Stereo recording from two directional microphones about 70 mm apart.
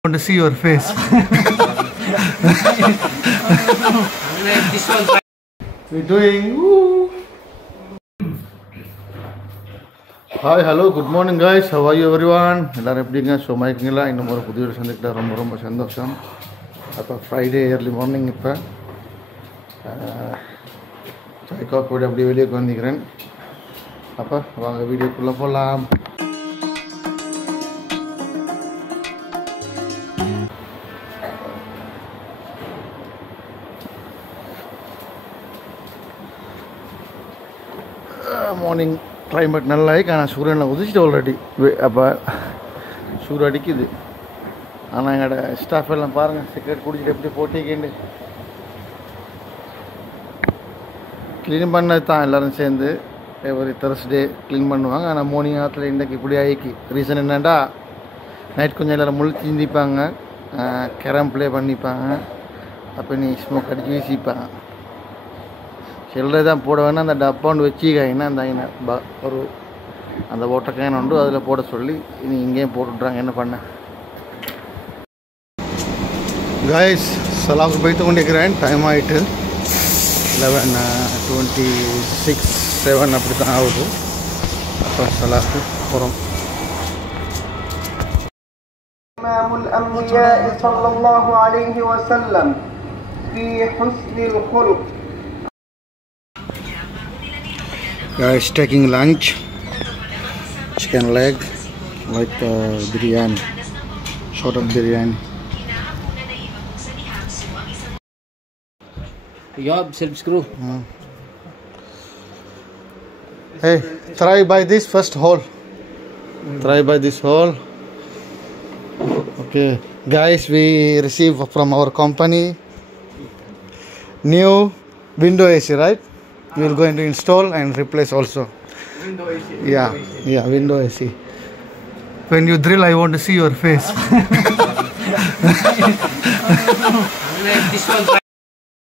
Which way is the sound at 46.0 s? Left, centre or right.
Centre.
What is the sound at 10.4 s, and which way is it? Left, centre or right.
Speech, centre.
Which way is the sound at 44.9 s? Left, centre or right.
Centre.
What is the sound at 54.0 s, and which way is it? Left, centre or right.
Speech, centre.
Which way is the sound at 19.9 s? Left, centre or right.
Centre.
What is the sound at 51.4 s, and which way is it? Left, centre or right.
Speech, centre.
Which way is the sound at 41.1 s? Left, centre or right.
Right.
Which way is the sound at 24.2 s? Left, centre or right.
Centre.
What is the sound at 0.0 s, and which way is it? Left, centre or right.
Speech, centre.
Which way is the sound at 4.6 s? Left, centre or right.
Centre.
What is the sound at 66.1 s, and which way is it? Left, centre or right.
Speech, centre.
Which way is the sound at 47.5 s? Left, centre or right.
Centre.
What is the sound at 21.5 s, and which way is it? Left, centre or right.
Speech, centre.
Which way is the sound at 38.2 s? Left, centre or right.
Centre.